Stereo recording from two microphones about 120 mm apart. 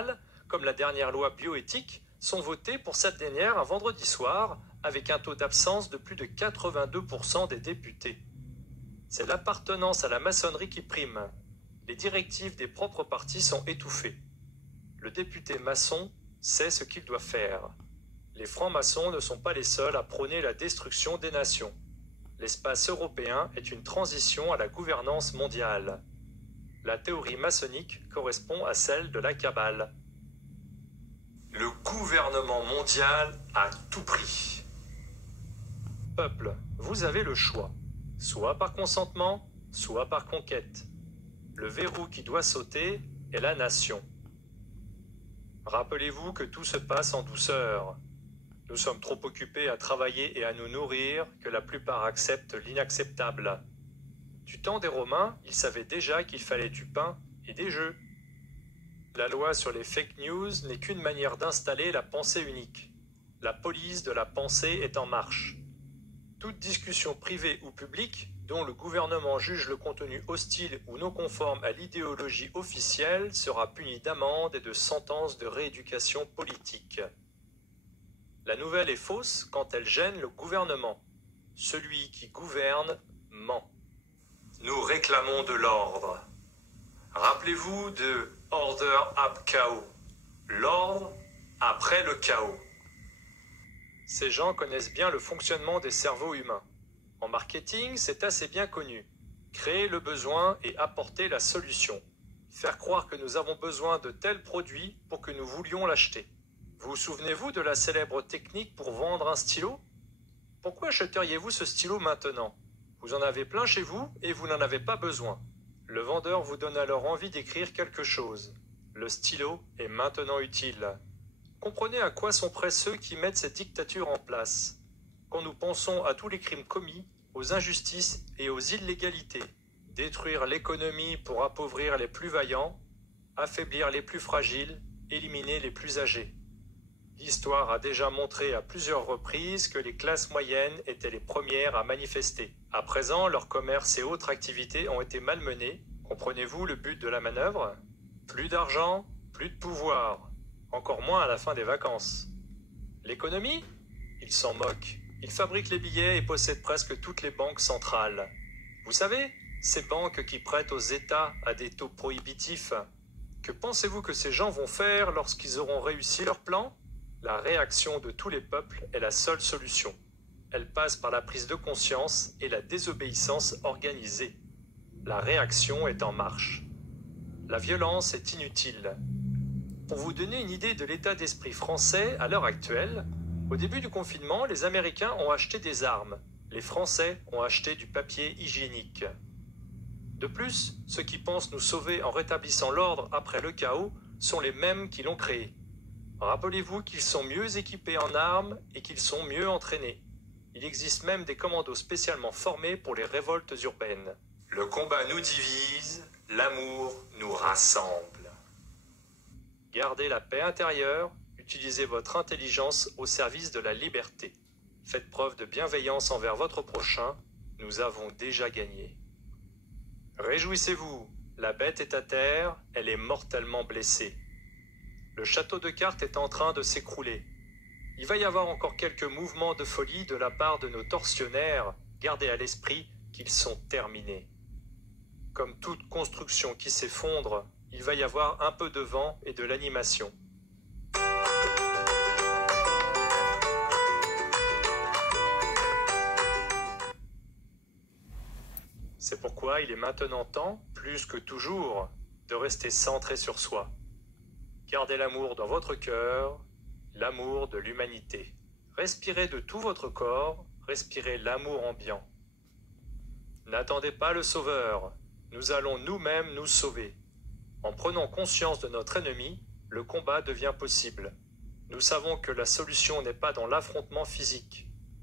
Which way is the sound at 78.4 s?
20° right (ahead or behind).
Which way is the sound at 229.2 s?
25° right (ahead or behind).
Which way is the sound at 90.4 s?
20° right (ahead or behind).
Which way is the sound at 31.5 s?
25° right (ahead or behind).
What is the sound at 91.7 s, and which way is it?
Speech, 25° right (ahead or behind).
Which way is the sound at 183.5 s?
25° right (ahead or behind).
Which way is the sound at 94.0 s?
25° right (ahead or behind).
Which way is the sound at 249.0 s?
25° right (ahead or behind).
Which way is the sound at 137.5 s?
25° right (ahead or behind).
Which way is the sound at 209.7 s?
25° right (ahead or behind).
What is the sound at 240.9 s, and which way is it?
Music, 25° right (ahead or behind).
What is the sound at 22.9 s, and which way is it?
Speech, 25° right (ahead or behind).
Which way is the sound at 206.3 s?
25° right (ahead or behind).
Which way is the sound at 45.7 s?
20° right (ahead or behind).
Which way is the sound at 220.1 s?
25° right (ahead or behind).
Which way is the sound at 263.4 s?
20° right (ahead or behind).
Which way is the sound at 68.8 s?
25° right (ahead or behind).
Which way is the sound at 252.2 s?
25° right (ahead or behind).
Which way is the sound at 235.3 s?
25° right (ahead or behind).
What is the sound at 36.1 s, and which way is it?
Speech, 25° right (ahead or behind).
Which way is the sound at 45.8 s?
20° right (ahead or behind).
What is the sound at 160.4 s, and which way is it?
Speech, 25° right (ahead or behind).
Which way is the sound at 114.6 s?
25° right (ahead or behind).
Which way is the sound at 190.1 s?
25° right (ahead or behind).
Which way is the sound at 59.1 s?
20° right (ahead or behind).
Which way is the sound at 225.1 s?
25° right (ahead or behind).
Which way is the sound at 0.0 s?
25° right (ahead or behind).